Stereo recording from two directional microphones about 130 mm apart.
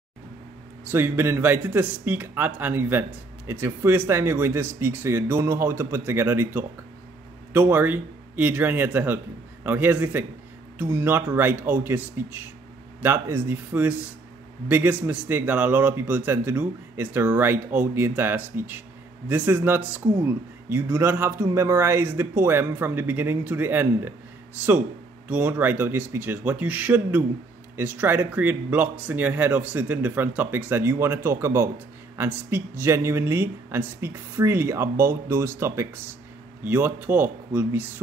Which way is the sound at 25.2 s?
15° right (ahead or behind).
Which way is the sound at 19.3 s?
15° right (ahead or behind).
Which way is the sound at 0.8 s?
20° right (ahead or behind).